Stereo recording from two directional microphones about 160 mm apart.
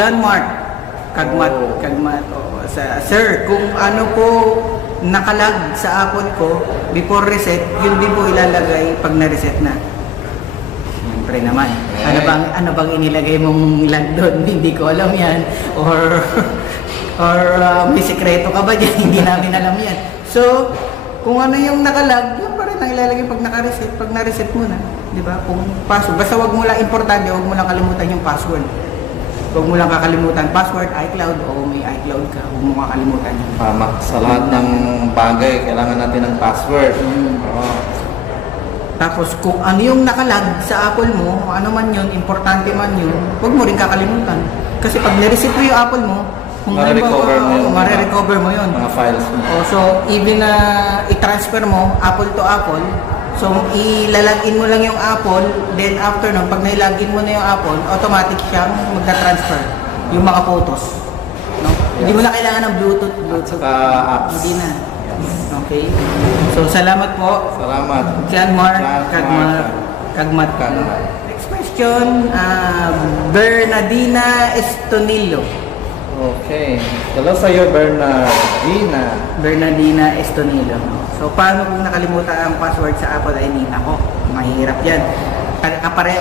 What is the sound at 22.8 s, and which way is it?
A woman's voice, 25° left (ahead or behind).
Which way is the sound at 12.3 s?
20° left (ahead or behind).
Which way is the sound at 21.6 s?
25° left (ahead or behind).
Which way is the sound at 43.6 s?
20° left (ahead or behind).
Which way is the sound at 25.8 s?
15° left (ahead or behind).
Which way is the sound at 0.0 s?
20° left (ahead or behind).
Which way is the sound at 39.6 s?
20° left (ahead or behind).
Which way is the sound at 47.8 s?
20° left (ahead or behind).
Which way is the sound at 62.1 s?
25° left (ahead or behind).